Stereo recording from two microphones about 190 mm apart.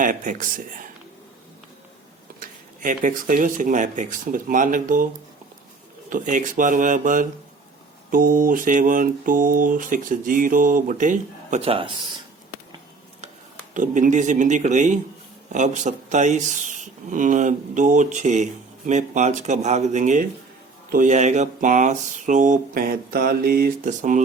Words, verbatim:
F x है। F x कयो sigma F x मान रख दो तो एक्स बार बराबर to seven to six zero बटे पचास। तो बिंदी से बिंदी कट गई। अब सत्ताईस दो छः में पाँच का भाग देंगे तो यह आएगा पाँच सौ पैंतालीस दशमलव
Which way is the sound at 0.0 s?
45° right (ahead or behind).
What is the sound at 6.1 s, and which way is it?
Speech, 45° right (ahead or behind).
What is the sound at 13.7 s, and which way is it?
Speech, 40° right (ahead or behind).